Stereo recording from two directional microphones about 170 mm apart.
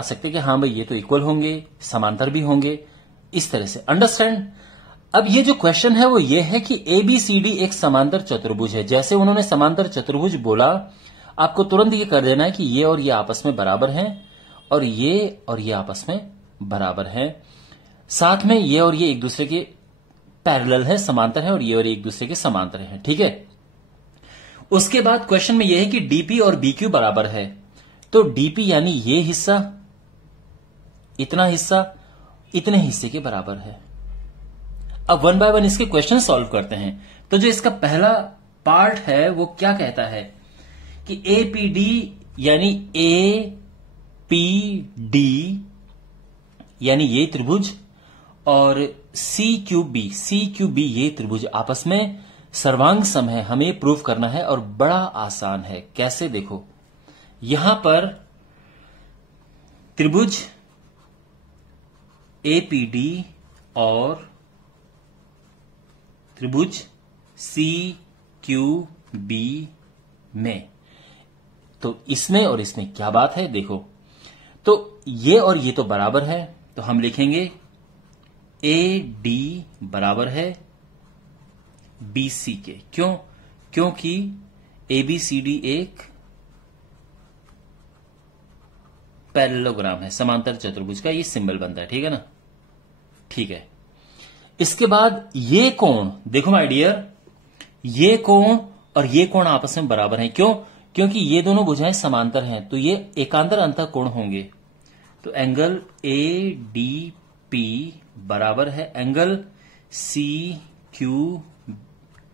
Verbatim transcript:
सकते कि हाँ भाई ये तो इक्वल होंगे, समांतर भी होंगे, इस तरह से। अंडरस्टैंड? अब ये जो क्वेश्चन है वो ये है कि एबीसीडी एक समांतर चतुर्भुज है। जैसे उन्होंने समांतर चतुर्भुज बोला, आपको तुरंत ये कर देना है कि ये और ये आपस में बराबर हैं और ये और ये आपस में बराबर हैं। साथ में ये और ये एक दूसरे के पैरेलल है, समांतर है, और ये और ये एक दूसरे के समांतर है। ठीक है। उसके बाद क्वेश्चन में यह है कि डीपी और बीक्यू बराबर है। तो डीपी यानी ये हिस्सा, इतना हिस्सा इतने हिस्से के बराबर है। अब वन बाय वन इसके क्वेश्चन सॉल्व करते हैं। तो जो इसका पहला पार्ट है वो क्या कहता है कि एपीडी यानी ए पी डी यानी ये त्रिभुज और C Q B C Q B ये त्रिभुज आपस में सर्वांग सम है। हमें प्रूफ करना है और बड़ा आसान है। कैसे? देखो, यहां पर त्रिभुज एपीडी और त्रिभुज सी क्यू बी में, तो इसमें और इसमें क्या बात है? देखो, तो ये और ये तो बराबर है, तो हम लिखेंगे ए डी बराबर है बी सी के। क्यों? क्योंकि ए बी सी डी एक पैरेललोग्राम है, समांतर चतुर्भुज का ये सिंबल बनता है। ठीक है ना? ठीक है। इसके बाद ये कोण, देखो माय डियर, ये कोण और ये कोण आपस में बराबर हैं। क्यों? क्योंकि ये दोनों भुजाएं समांतर हैं, तो ये एकांतर अंतः कोण होंगे। तो एंगल ए डी पी बराबर है एंगल सी क्यू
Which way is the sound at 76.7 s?
55° right (ahead or behind).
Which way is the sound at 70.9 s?
35° right (ahead or behind).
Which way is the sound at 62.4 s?
70° right (ahead or behind).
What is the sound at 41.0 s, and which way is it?
Speech, 70° right (ahead or behind).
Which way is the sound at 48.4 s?
55° right (ahead or behind).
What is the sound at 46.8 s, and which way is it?
Speech, 35° right (ahead or behind).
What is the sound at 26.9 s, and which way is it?
Speech, 30° right (ahead or behind).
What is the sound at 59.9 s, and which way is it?
Speech, 60° right (ahead or behind).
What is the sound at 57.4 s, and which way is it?
Speech, 35° right (ahead or behind).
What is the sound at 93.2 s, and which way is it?
Speech, 55° right (ahead or behind).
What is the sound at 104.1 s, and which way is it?
Speech, 50° right (ahead or behind).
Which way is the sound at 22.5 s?
30° right (ahead or behind).